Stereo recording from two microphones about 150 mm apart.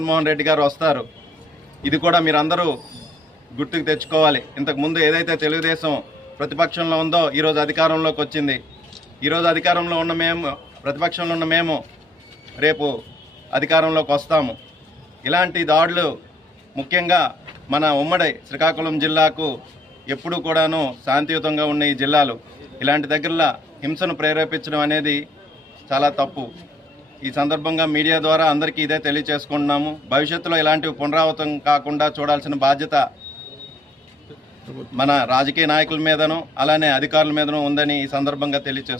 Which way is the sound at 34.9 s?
25° right (ahead or behind).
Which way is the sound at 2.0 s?
20° right (ahead or behind).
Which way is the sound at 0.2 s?
20° right (ahead or behind).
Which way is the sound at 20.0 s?
25° right (ahead or behind).